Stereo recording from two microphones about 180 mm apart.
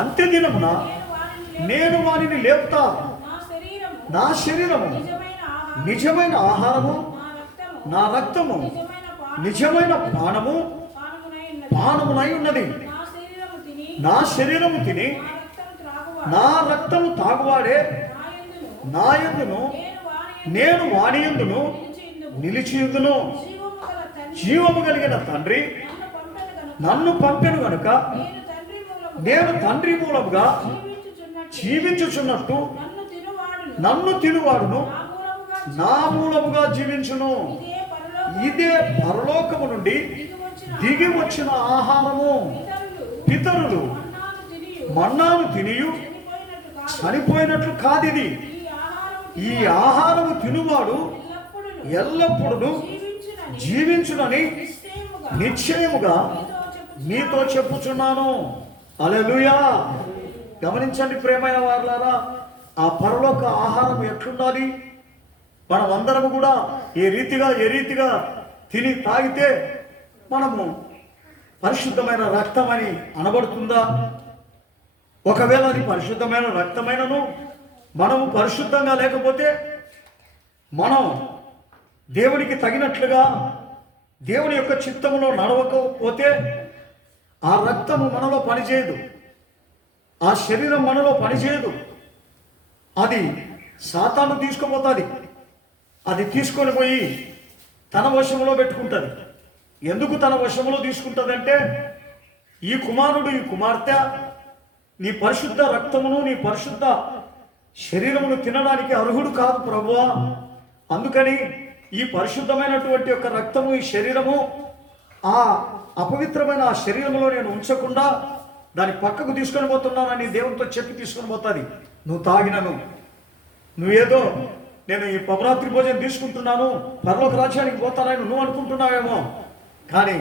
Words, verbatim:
అంత్యదినమున నేను వానిని లేపుతా, నా శరీరము నిజమైన ఆహారము, నా రక్తము నిజమైన ప్రాణము పానమునై ఉన్నది. నా శరీరము తిని నా రక్తము తాగువాడే నా యందును నేను వాని యందును నిలిచియుందును. జీవము కలిగిన తండ్రి నన్ను పంపెను గనుక నేను తండ్రి మూలముగా జీవించుచున్నట్టు నన్ను తినువాడును నా మూలముగా జీవించును. ఇదే పరలోకము నుండి దిగి వచ్చిన ఆహారము. పితరులు మన్నాను తినియు చనిపోయినట్లు కాదిది. ఈ ఆహారము తినువాడు ఎల్లప్పుడూ జీవించునని నిశ్చయముగా మీతో చెప్పుచున్నాను. హల్లెలూయా. గమనించండి ప్రియమైన వారులారా, ఆ పరలోక ఆహారం ఎట్లుండాలి? మనం అందరం కూడా ఏ రీతిగా ఏ రీతిగా తిని తాగితే మనము పరిశుద్ధమైన రక్తమని అనబడుతుందా? ఒకవేళ అది పరిశుద్ధమైన రక్తమైనను మనము పరిశుద్ధంగా లేకపోతే మనం దేవునికి తగినట్లుగా దేవుని యొక్క చిత్తములో నడవకపోతే ఆ రక్తము మనలో పనిచేయదు, ఆ శరీరం మనలో పనిచేయదు. అది సాతాను తీసుకుపోతుంది. అది తీసుకొని పోయి తన వశంలో పెట్టుకుంటుంది. ఎందుకు తన వశంలో తీసుకుంటుంది అంటే, ఈ కుమారుడు ఈ కుమార్తె నీ పరిశుద్ధ రక్తమును నీ పరిశుద్ధ శరీరమును తినడానికి అర్హుడు కాదు ప్రభువా. అందుకని ఈ పరిశుద్ధమైనటువంటి యొక్క రక్తము ఈ శరీరము ఆ అపవిత్రమైన ఆ శరీరంలో నేను ఉంచకుండా దాని పక్కకు తీసుకొని పోతున్నానని దేవునితో చెప్పి తీసుకొని పోతుంది. నువ్వు తాగినను నువ్వేదో నేను ఈ పవరాత్రి భోజనం తీసుకుంటున్నాను పరలోక రాజ్యానికి పోతానని నువ్వు అనుకుంటున్నావేమో, కానీ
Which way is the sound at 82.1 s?
40° left (ahead or behind).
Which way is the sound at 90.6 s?
40° left (ahead or behind).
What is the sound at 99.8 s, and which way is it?
A man's voice, 40° left (ahead or behind).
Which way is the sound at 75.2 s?
40° left (ahead or behind).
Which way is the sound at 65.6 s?
40° left (ahead or behind).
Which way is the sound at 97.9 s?
40° left (ahead or behind).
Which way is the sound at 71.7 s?
40° left (ahead or behind).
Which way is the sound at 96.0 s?
40° left (ahead or behind).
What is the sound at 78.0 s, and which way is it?
Speech, centre (ahead or behind).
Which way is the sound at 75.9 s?
Centre (ahead or behind).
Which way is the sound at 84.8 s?
40° left (ahead or behind).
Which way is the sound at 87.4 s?
40° left (ahead or behind).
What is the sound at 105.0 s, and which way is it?
A man's voice, 40° left (ahead or behind).